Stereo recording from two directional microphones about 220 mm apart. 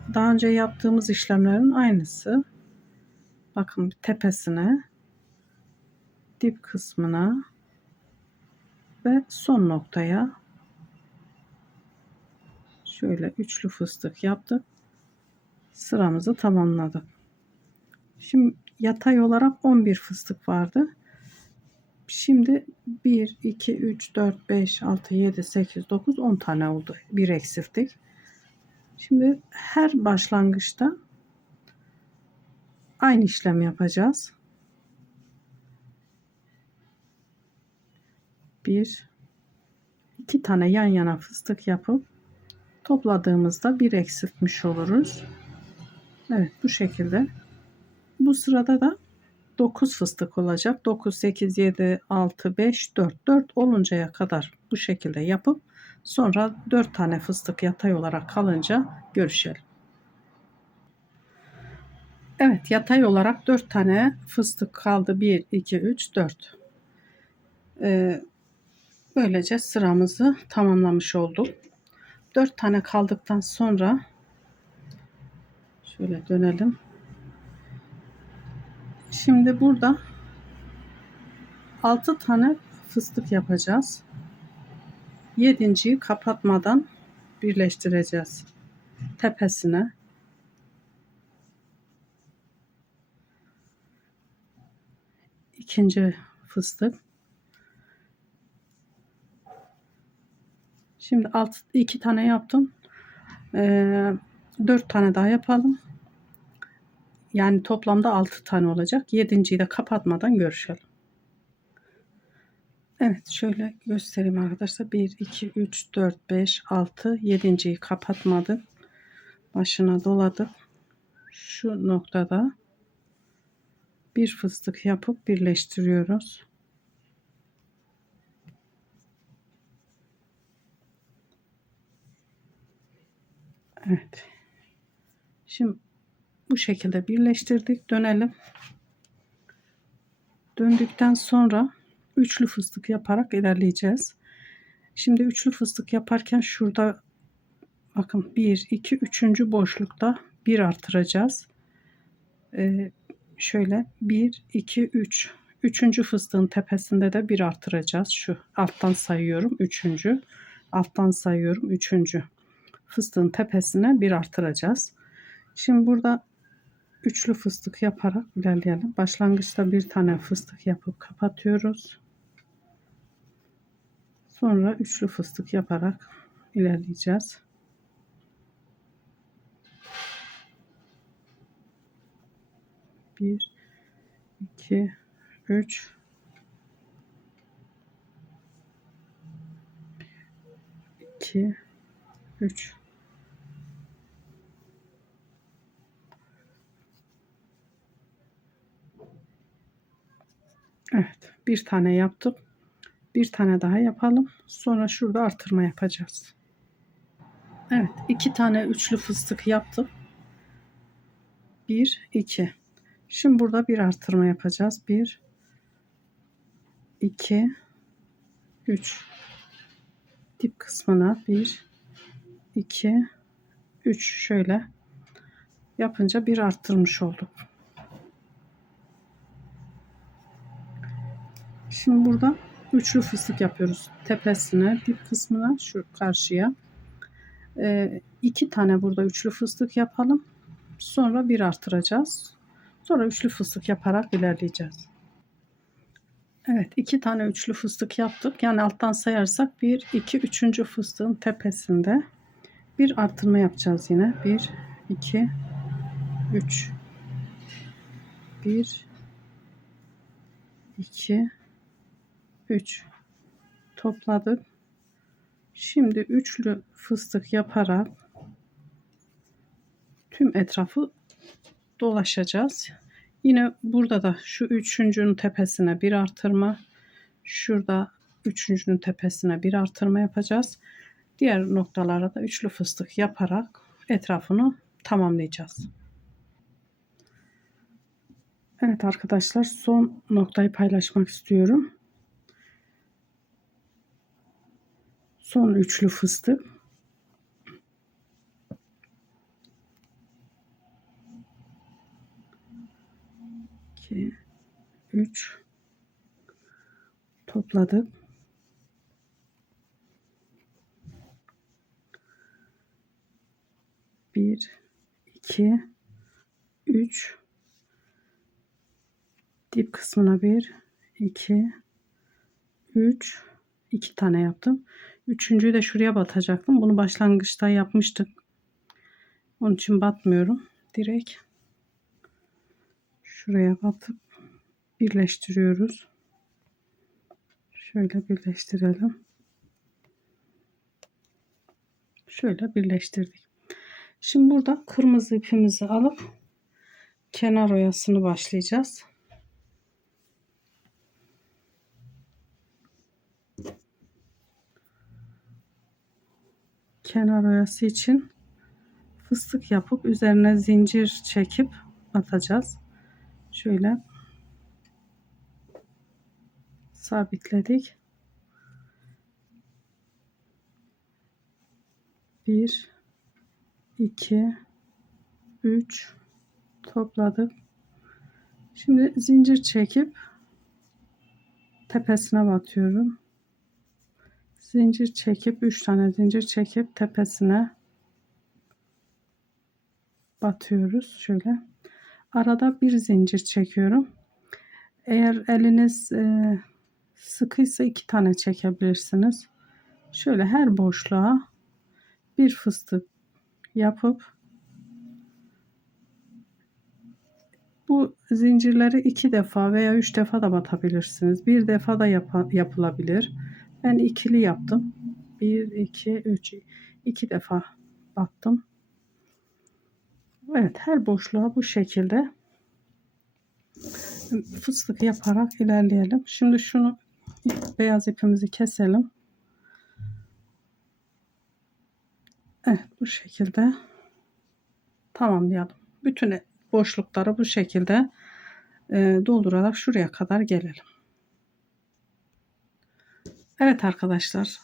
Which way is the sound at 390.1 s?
15° right (ahead or behind).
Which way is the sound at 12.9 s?
10° right (ahead or behind).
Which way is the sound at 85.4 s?
10° right (ahead or behind).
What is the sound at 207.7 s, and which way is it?
Speech, centre (ahead or behind).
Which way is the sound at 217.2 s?
10° right (ahead or behind).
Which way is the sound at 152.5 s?
5° right (ahead or behind).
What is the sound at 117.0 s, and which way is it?
Speech, centre (ahead or behind).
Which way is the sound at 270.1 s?
10° right (ahead or behind).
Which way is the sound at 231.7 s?
15° right (ahead or behind).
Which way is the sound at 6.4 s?
10° right (ahead or behind).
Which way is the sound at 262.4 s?
10° right (ahead or behind).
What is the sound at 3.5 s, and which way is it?
Speech, 5° right (ahead or behind).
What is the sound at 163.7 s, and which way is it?
Speech, 10° right (ahead or behind).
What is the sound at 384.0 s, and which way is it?
Speech, 15° right (ahead or behind).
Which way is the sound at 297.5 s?
10° right (ahead or behind).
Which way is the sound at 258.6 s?
10° right (ahead or behind).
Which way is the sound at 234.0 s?
10° right (ahead or behind).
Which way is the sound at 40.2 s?
15° right (ahead or behind).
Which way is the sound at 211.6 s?
10° right (ahead or behind).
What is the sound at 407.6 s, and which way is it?
Speech, 15° right (ahead or behind).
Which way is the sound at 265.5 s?
10° right (ahead or behind).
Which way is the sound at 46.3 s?
15° right (ahead or behind).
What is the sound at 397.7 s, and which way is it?
Speech, 15° right (ahead or behind).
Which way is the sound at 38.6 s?
15° right (ahead or behind).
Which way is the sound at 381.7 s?
15° right (ahead or behind).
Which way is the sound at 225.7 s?
10° right (ahead or behind).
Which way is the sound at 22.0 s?
10° right (ahead or behind).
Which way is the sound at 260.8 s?
10° right (ahead or behind).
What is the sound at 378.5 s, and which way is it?
Speech, 15° right (ahead or behind).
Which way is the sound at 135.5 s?
5° right (ahead or behind).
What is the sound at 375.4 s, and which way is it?
Speech, 15° right (ahead or behind).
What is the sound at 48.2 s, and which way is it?
Speech, 15° right (ahead or behind).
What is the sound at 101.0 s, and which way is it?
Speech, 10° right (ahead or behind).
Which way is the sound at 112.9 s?
Centre (ahead or behind).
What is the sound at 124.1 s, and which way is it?
Speech, 10° right (ahead or behind).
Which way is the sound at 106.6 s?
10° right (ahead or behind).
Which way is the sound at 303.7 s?
10° right (ahead or behind).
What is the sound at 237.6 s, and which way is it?
Speech, 10° right (ahead or behind).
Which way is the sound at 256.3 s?
10° right (ahead or behind).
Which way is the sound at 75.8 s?
5° right (ahead or behind).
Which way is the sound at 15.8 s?
10° right (ahead or behind).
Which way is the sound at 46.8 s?
15° right (ahead or behind).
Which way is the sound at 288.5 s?
10° right (ahead or behind).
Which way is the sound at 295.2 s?
15° right (ahead or behind).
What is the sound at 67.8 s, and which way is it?
Speech, 10° right (ahead or behind).